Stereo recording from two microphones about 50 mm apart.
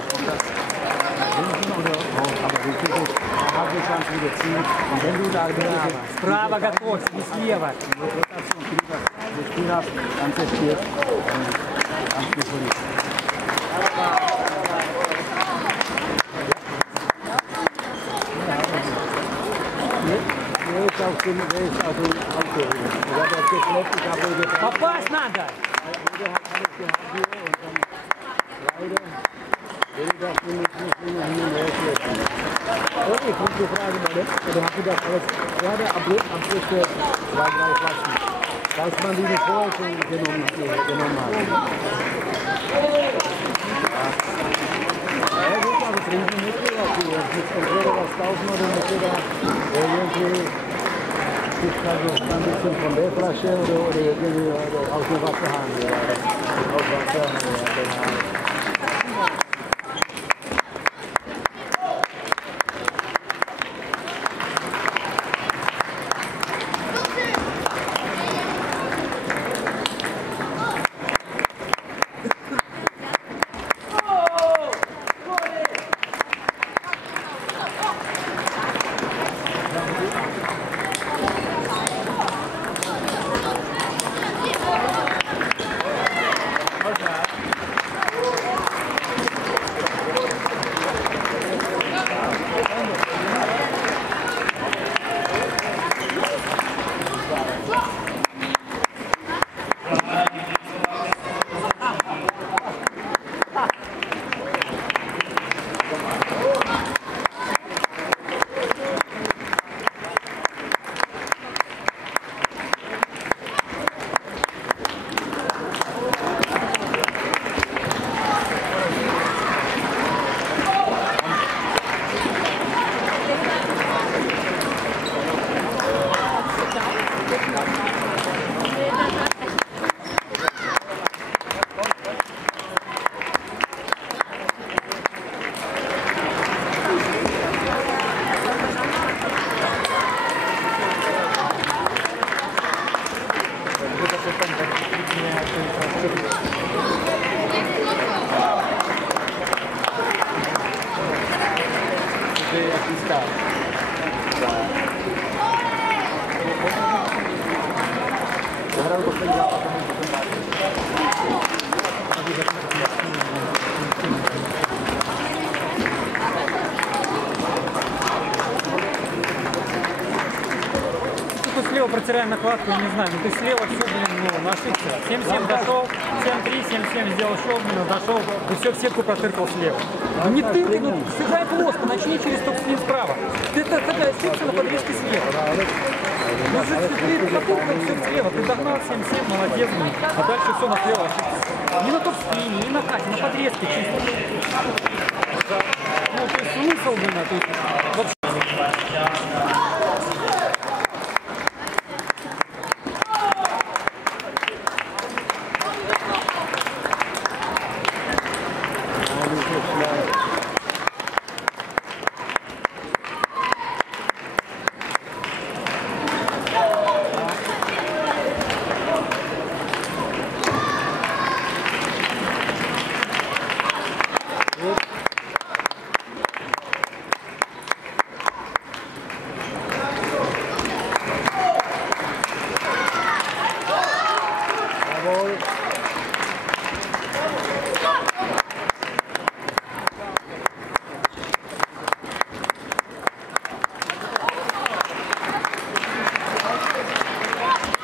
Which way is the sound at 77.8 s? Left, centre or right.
Right.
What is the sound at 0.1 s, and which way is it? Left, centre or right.
Run, right.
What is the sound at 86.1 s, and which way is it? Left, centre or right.
Run, centre.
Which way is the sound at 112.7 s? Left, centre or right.
Right.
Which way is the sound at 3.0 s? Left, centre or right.
Right.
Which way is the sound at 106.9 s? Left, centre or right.
Right.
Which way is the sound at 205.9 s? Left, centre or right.
Right.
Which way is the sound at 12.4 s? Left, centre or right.
Right.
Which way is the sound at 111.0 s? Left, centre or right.
Right.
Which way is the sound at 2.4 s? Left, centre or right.
Right.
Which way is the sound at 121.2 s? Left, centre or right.
Left.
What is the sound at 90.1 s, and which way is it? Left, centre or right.
Applause, right.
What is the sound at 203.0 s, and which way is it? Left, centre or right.
Applause, right.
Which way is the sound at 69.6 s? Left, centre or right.
Centre.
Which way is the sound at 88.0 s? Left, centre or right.
Right.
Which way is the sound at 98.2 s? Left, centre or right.
Right.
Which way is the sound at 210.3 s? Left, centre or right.
Right.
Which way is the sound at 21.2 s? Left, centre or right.
Right.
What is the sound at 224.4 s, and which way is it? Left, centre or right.
Applause, right.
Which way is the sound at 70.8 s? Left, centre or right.
Right.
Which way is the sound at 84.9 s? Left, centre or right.
Right.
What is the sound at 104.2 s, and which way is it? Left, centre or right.
Run, left.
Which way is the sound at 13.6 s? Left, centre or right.
Right.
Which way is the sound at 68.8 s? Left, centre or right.
Centre.